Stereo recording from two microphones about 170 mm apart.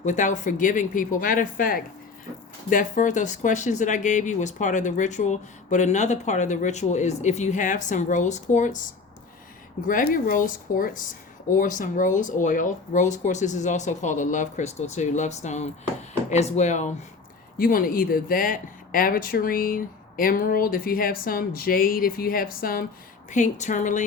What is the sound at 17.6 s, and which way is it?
Speech, 55° left (ahead or behind).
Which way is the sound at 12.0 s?
50° left (ahead or behind).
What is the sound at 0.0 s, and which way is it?
Speech, 45° left (ahead or behind).